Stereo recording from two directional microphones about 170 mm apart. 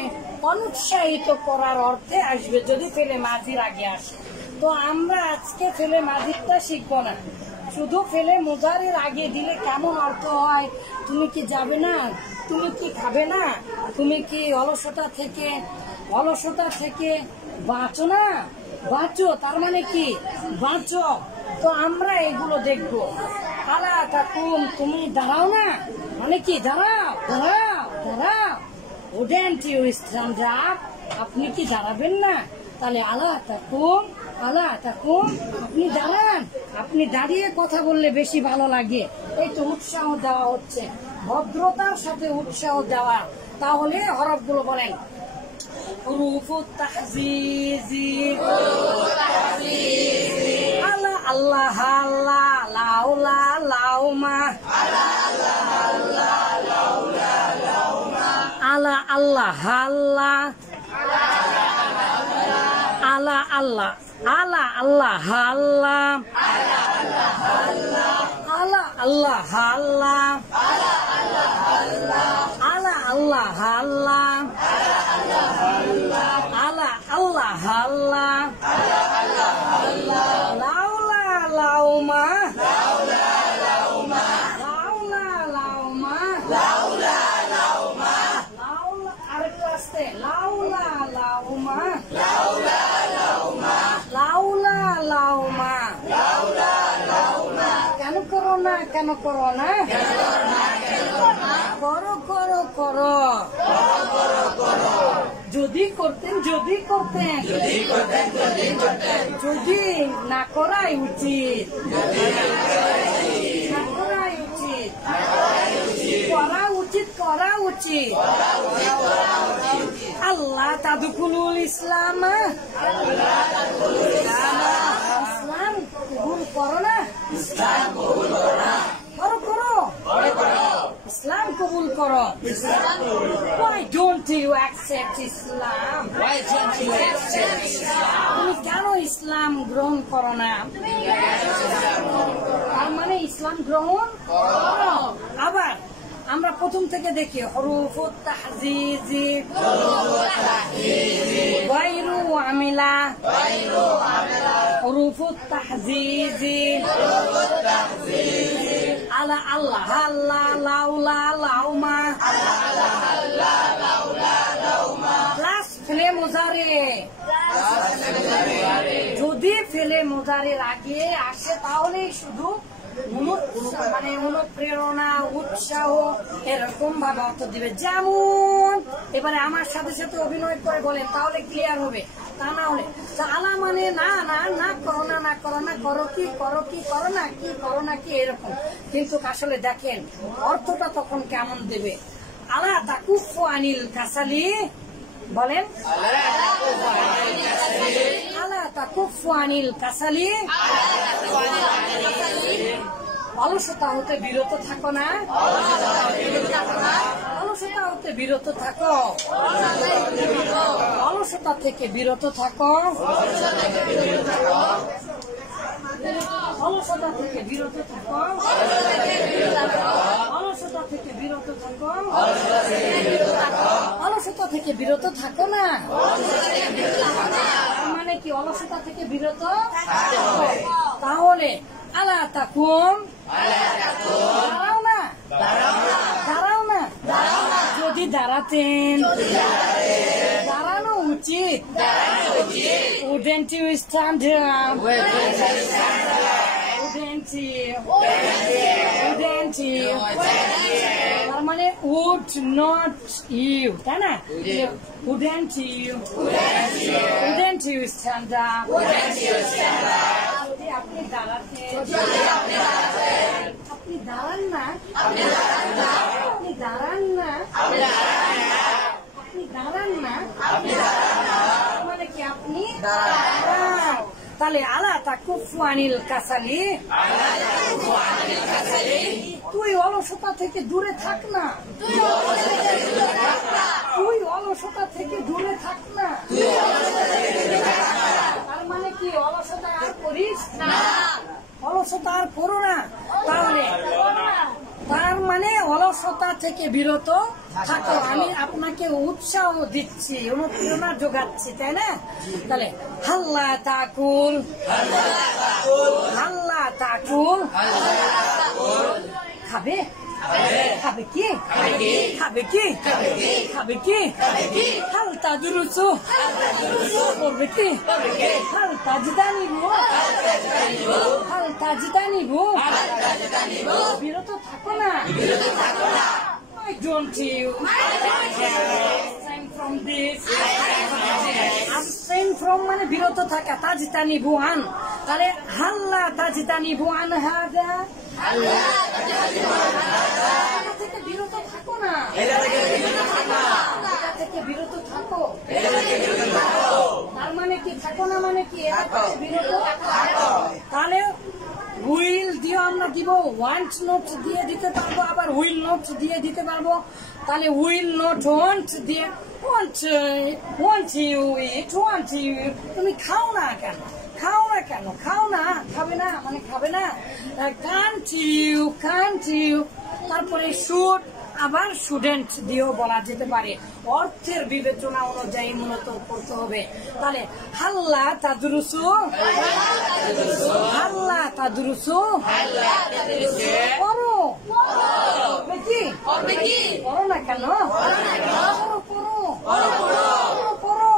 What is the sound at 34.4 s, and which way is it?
A woman's voice, 35° left (ahead or behind).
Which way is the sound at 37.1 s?
50° left (ahead or behind).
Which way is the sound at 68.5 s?
20° left (ahead or behind).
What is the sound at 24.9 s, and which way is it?
A woman's voice, 35° left (ahead or behind).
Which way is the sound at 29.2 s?
35° left (ahead or behind).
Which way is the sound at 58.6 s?
5° left (ahead or behind).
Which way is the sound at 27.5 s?
30° left (ahead or behind).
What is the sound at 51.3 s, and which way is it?
Speech, 15° left (ahead or behind).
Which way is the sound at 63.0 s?
Centre (ahead or behind).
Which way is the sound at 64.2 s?
Centre (ahead or behind).